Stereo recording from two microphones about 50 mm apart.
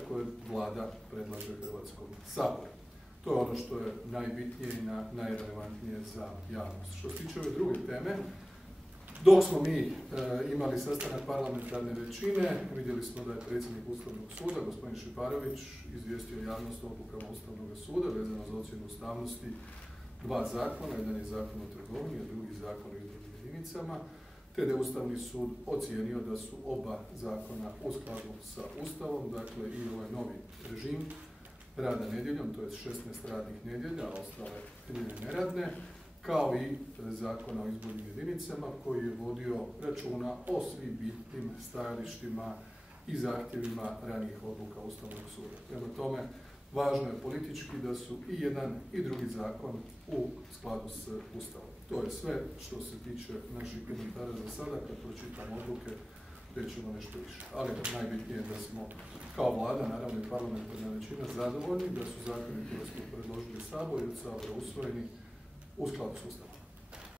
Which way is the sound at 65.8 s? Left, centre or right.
Centre.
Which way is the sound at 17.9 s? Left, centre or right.
Centre.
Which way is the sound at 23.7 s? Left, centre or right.
Centre.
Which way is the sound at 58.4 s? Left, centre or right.
Centre.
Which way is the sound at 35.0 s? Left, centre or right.
Right.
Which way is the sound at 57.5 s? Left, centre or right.
Centre.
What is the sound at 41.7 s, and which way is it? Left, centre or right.
A man's voice, centre.